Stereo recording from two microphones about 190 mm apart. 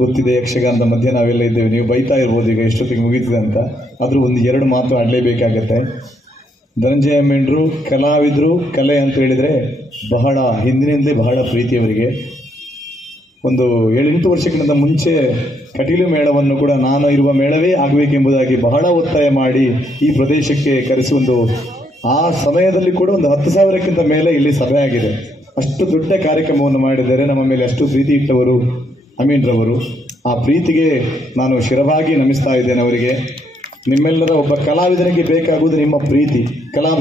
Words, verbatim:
ಗೊತ್ತಿದೆ ಯಕ್ಷಗಾನದ ಮಧ್ಯೆ ನಾವೆಲ್ಲ ಇದ್ದೇವೆ. ನೀವು ಬೈತಾ ಇರ್ಬೋದು ಈಗ ಎಷ್ಟೊತ್ತಿಗೆ ಮುಗೀತಿದೆ ಅಂತ, ಆದರೂ ಒಂದು ಎರಡು ಮಾತು ಆಡಲೇಬೇಕಾಗತ್ತೆ. ಧನಂಜಯ ಮೆಂಡ್ರು ಕಲಾವಿದರು, ಕಲೆ ಅಂತ ಹೇಳಿದರೆ ಬಹಳ ಹಿಂದಿನಿಂದಲೇ ಬಹಳ ಪ್ರೀತಿಯವರಿಗೆ. ಒಂದು ಏಳೆಂಟು ವರ್ಷಕ್ಕಿಂತ ಮುಂಚೆ ಕಟೀಲು ಮೇಳವನ್ನು ಕೂಡ ನಾನು ಇರುವ ಮೇಳವೇ ಆಗಬೇಕೆಂಬುದಾಗಿ ಬಹಳ ಒತ್ತಾಯ ಮಾಡಿ ಈ ಪ್ರದೇಶಕ್ಕೆ ಕರೆಸಿ ಒಂದು ಆ ಸಮಯದಲ್ಲಿ ಕೂಡ ಒಂದು ಹತ್ತು ಸಾವಿರಕ್ಕಿಂತ ಮೇಲೆ ಇಲ್ಲಿ ಸಭೆ ಆಗಿದೆ. ಅಷ್ಟು ದೊಡ್ಡ ಕಾರ್ಯಕ್ರಮವನ್ನು ಮಾಡಿದ್ದಾರೆ. ನಮ್ಮ ಮೇಲೆ ಅಷ್ಟು ಪ್ರೀತಿ ಇಟ್ಟವರು ಅಮೀನ್ರವರು. ಆ ಪ್ರೀತಿಗೆ ನಾನು ಶಿರವಾಗಿ ನಮಿಸ್ತಾ ಇದ್ದೇನೆ ಅವರಿಗೆ. ನಿಮ್ಮೆಲ್ಲರ ಒಬ್ಬ ಕಲಾವಿದನಿಗೆ ಬೇಕಾಗುವುದು ನಿಮ್ಮ ಪ್ರೀತಿ. ಕಲಾ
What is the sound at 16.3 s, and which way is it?
A man's voice, 40° left (ahead or behind).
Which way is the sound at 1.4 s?
35° left (ahead or behind).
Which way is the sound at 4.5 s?
45° left (ahead or behind).